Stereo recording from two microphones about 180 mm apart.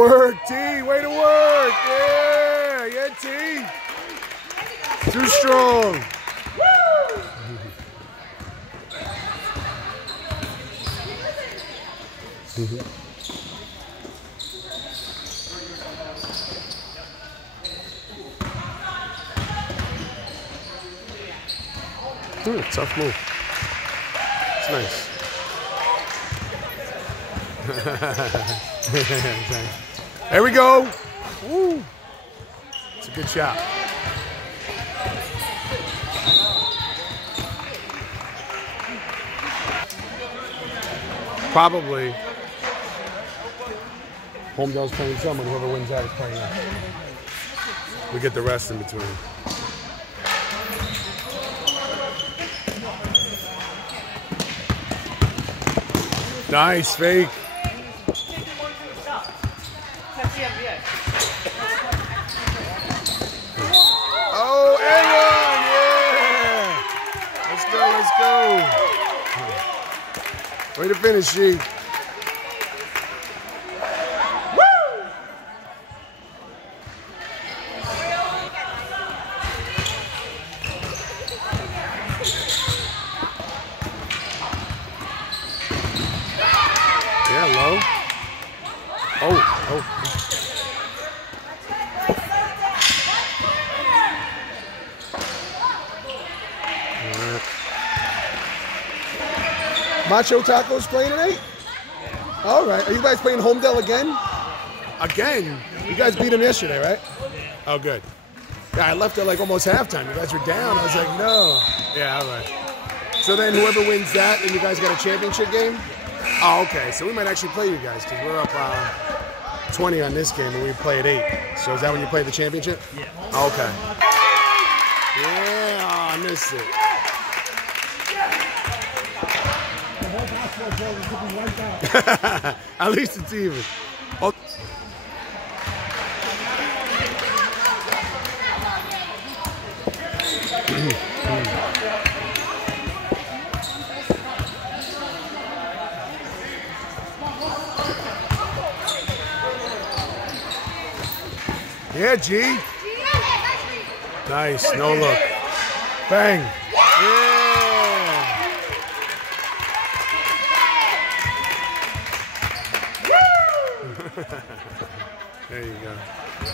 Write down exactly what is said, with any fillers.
Work, T. Way to work. Yeah, yeah, T. Too strong. Ooh, tough move. It's nice. There we go. Woo. It's a good shot. Probably. Homedale's playing someone. Whoever wins that is playing us. We get the rest in between. Nice fake. Oh, Aaron! Yeah! Let's go, let's go. Way to finish, She. Woo! Yeah, low. Oh, oh. Macho Tacos playing tonight? Yeah. All right. Are you guys playing Homedale again? Again? You guys beat them yesterday, right? Yeah. Oh, good. Yeah, I left at like almost halftime. You guys were down. I was like, no. Yeah, all right. So then whoever wins that, then you guys got a championship game? Oh, okay. So we might actually play you guys because we're up uh, twenty on this game and we play at eight. So is that when you play the championship? Yeah. Oh, okay. Yeah, oh, I missed it. At least it's even. Oh. Yeah, G. Nice, no look. Bang. Yeah. There you go.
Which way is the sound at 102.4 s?
25° left (ahead or behind).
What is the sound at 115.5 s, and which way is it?
Speech, 30° left (ahead or behind).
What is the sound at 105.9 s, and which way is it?
Speech, 30° left (ahead or behind).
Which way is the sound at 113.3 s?
15° left (ahead or behind).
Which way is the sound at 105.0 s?
10° left (ahead or behind).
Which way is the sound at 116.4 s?
20° left (ahead or behind).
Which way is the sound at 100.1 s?
25° left (ahead or behind).